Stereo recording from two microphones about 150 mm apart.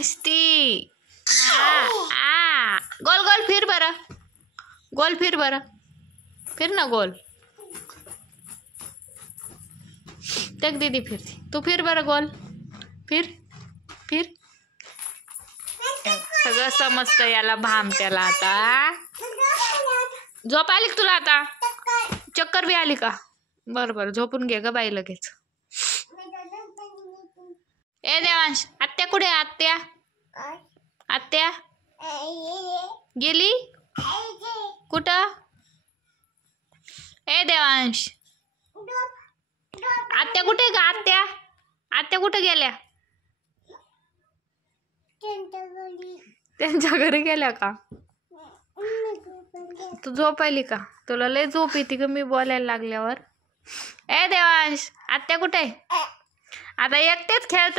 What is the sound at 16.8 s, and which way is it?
A child's voice, 15° left (ahead or behind).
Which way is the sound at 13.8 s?
25° left (ahead or behind).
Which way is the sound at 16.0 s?
15° left (ahead or behind).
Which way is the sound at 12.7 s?
30° left (ahead or behind).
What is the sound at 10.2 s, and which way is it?
A woman's voice, 40° left (ahead or behind).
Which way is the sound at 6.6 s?
30° left (ahead or behind).